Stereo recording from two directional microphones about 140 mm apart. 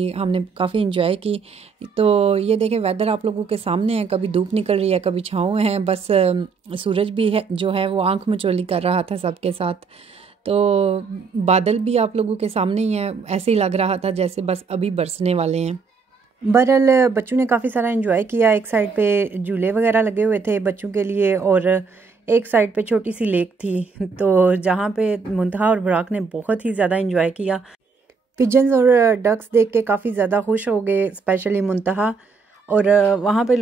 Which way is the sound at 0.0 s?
45° right (ahead or behind).